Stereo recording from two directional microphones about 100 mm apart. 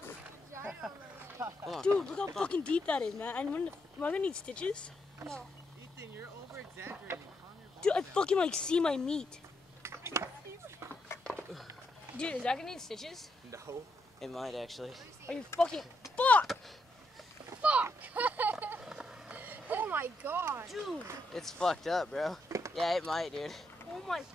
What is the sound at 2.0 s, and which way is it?
Speech, 10° left (ahead or behind).